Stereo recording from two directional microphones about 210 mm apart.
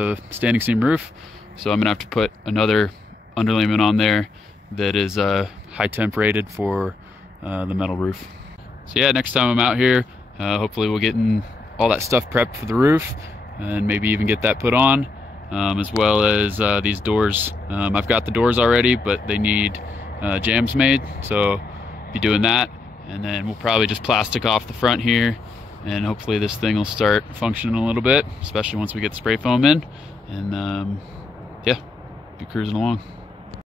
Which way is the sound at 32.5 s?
Centre (ahead or behind).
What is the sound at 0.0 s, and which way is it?
Speech, 5° right (ahead or behind).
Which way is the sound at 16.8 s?
5° right (ahead or behind).